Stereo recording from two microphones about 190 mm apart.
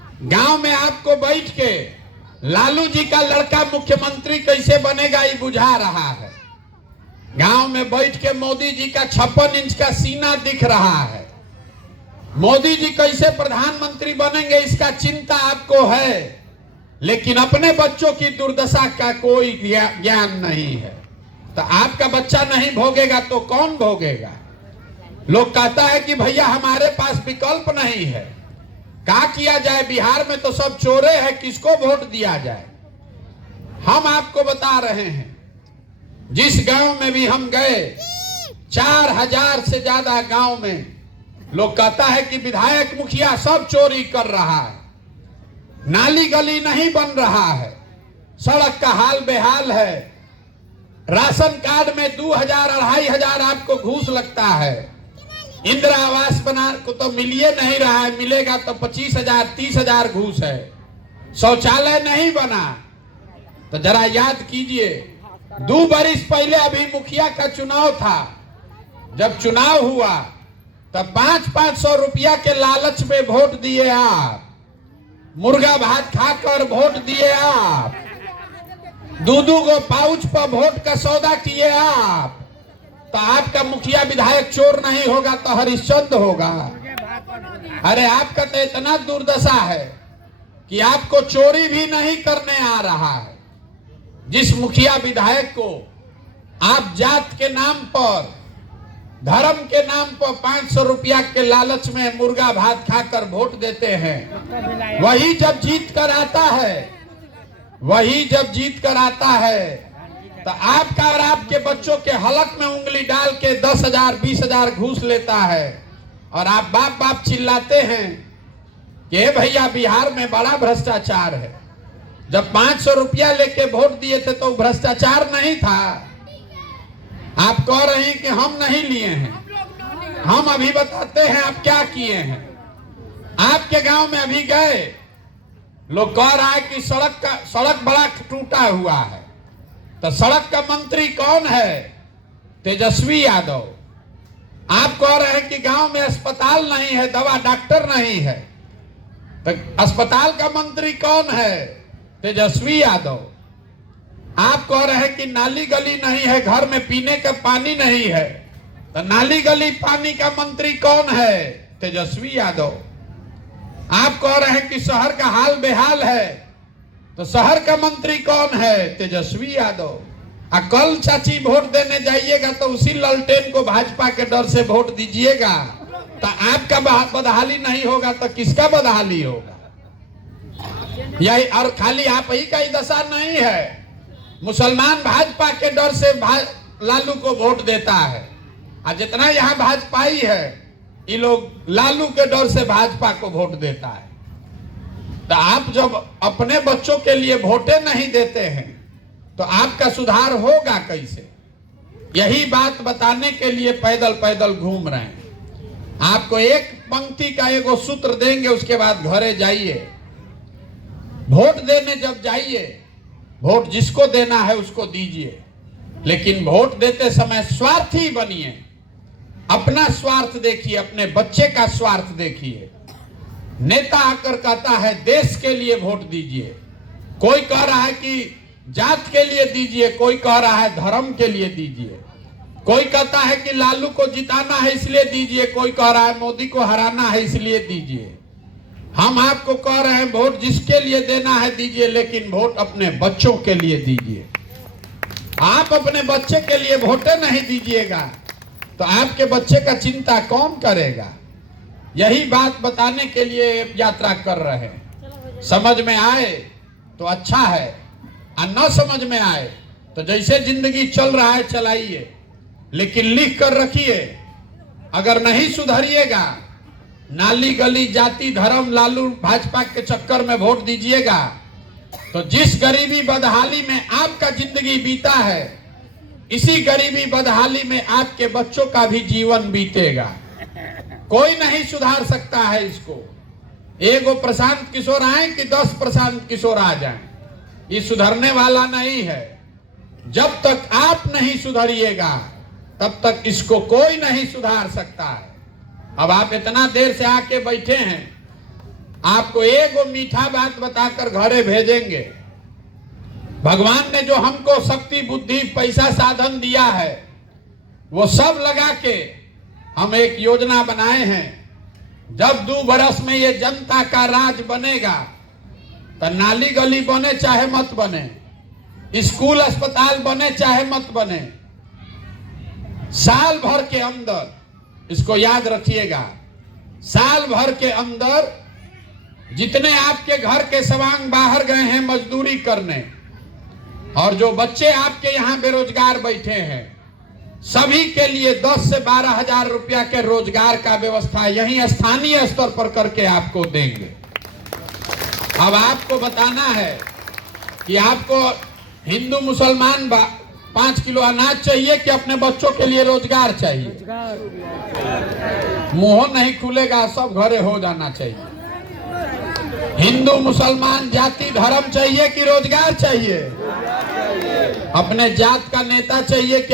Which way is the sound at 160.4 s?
30° right (ahead or behind).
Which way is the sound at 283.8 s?
30° right (ahead or behind).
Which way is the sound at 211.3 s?
30° right (ahead or behind).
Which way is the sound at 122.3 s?
30° right (ahead or behind).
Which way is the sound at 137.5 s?
30° right (ahead or behind).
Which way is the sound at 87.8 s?
30° right (ahead or behind).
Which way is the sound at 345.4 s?
30° right (ahead or behind).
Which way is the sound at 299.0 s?
30° right (ahead or behind).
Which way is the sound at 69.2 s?
30° right (ahead or behind).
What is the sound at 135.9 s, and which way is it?
A man's voice, 30° right (ahead or behind).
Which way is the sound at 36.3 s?
30° right (ahead or behind).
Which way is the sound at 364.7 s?
30° right (ahead or behind).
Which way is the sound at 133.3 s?
30° right (ahead or behind).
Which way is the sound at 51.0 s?
30° right (ahead or behind).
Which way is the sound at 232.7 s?
30° right (ahead or behind).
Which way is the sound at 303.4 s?
30° right (ahead or behind).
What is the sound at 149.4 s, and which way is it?
A man's voice, 30° right (ahead or behind).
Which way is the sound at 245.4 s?
30° right (ahead or behind).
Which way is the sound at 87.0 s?
15° right (ahead or behind).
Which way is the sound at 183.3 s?
30° right (ahead or behind).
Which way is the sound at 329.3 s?
30° right (ahead or behind).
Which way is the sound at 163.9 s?
35° right (ahead or behind).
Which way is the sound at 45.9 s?
30° right (ahead or behind).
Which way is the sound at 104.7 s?
45° right (ahead or behind).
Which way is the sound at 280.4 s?
45° right (ahead or behind).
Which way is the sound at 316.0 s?
30° right (ahead or behind).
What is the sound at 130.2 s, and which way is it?
A man's voice, 30° right (ahead or behind).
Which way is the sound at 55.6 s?
30° right (ahead or behind).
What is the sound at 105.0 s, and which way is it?
A man's voice, 30° right (ahead or behind).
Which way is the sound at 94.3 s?
30° right (ahead or behind).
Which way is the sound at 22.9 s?
30° right (ahead or behind).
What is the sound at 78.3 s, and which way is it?
Chatter, 60° left (ahead or behind).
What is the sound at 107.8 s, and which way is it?
A man's voice, 30° right (ahead or behind).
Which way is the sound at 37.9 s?
55° left (ahead or behind).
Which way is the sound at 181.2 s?
30° right (ahead or behind).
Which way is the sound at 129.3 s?
60° left (ahead or behind).